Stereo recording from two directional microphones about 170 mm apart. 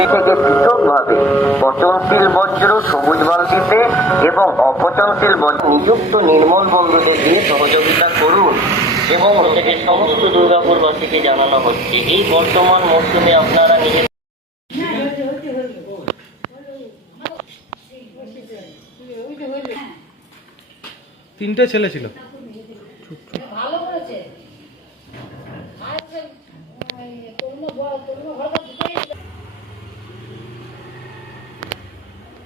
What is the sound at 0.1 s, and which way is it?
Music, 15° left (ahead or behind).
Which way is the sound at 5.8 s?
45° right (ahead or behind).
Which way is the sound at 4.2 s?
15° left (ahead or behind).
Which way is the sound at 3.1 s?
10° left (ahead or behind).